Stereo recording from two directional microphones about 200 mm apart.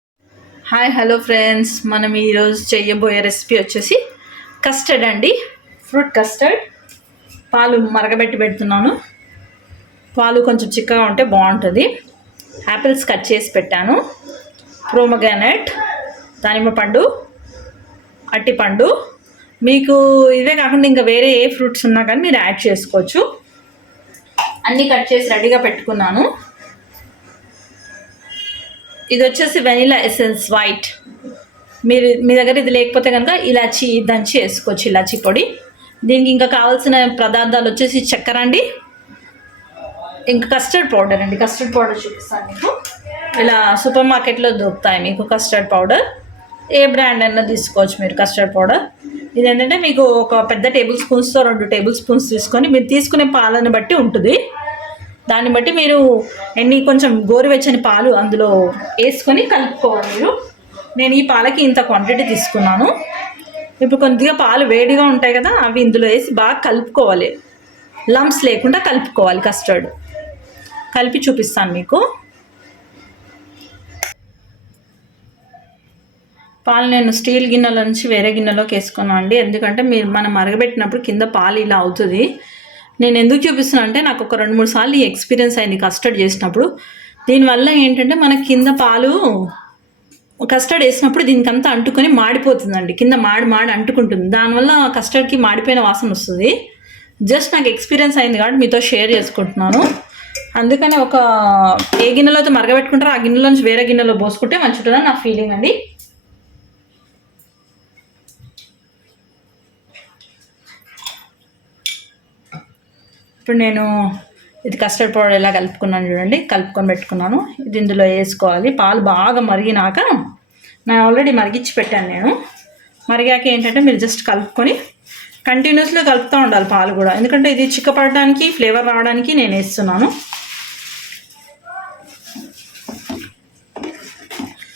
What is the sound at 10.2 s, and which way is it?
Speech, 40° right (ahead or behind).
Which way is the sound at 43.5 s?
45° right (ahead or behind).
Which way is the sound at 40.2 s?
45° right (ahead or behind).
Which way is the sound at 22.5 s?
40° right (ahead or behind).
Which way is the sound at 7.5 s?
50° right (ahead or behind).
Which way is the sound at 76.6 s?
40° right (ahead or behind).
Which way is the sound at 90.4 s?
40° right (ahead or behind).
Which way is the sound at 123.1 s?
40° right (ahead or behind).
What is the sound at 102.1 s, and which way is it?
Speech, 45° right (ahead or behind).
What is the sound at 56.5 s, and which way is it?
A woman's voice, 45° right (ahead or behind).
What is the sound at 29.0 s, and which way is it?
A woman's voice, 45° right (ahead or behind).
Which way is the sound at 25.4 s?
55° right (ahead or behind).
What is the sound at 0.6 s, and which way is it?
Speech, 45° right (ahead or behind).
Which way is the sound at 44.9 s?
40° right (ahead or behind).